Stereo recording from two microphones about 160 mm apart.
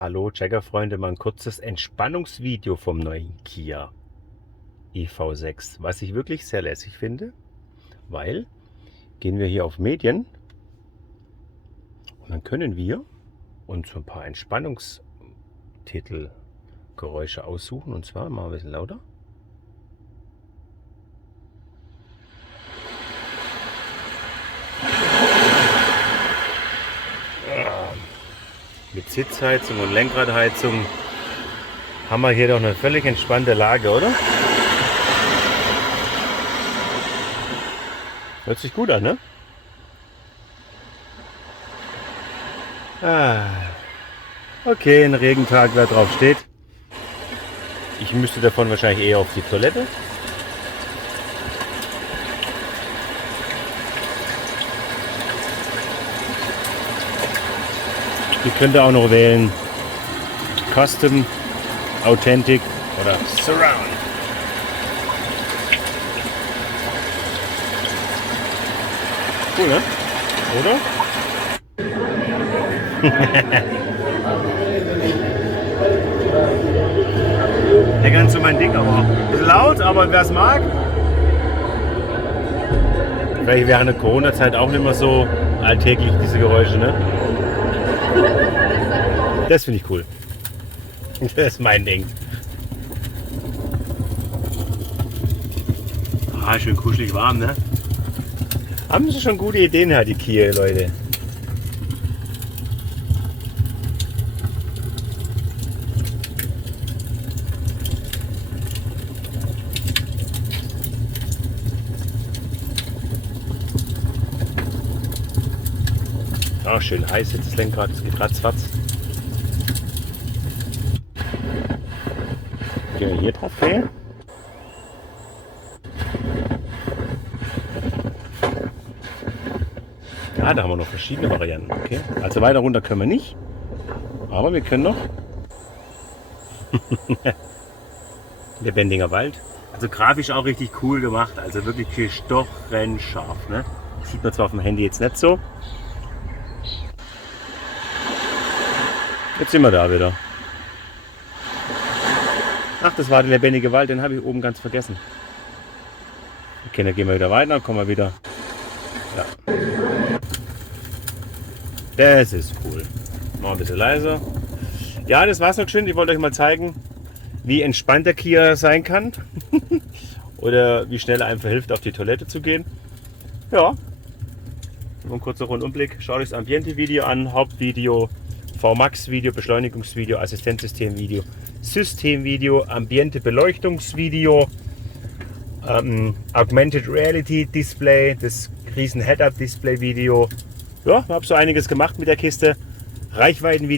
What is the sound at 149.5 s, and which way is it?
Speech, 55° left (ahead or behind).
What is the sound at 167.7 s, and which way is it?
Speech, 75° left (ahead or behind).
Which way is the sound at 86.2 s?
30° left (ahead or behind).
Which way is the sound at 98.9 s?
30° left (ahead or behind).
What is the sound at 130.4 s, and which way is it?
Speech, 45° left (ahead or behind).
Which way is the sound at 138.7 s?
45° left (ahead or behind).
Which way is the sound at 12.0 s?
30° left (ahead or behind).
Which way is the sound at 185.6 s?
70° left (ahead or behind).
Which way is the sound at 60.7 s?
55° left (ahead or behind).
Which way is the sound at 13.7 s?
15° left (ahead or behind).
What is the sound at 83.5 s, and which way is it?
Speech, 25° left (ahead or behind).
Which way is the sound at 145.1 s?
50° left (ahead or behind).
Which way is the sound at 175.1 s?
20° left (ahead or behind).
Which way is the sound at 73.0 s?
35° left (ahead or behind).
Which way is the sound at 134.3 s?
50° left (ahead or behind).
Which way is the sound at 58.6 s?
45° left (ahead or behind).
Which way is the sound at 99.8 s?
55° left (ahead or behind).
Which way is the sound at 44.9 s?
60° left (ahead or behind).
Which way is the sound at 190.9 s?
45° left (ahead or behind).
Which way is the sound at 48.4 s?
30° left (ahead or behind).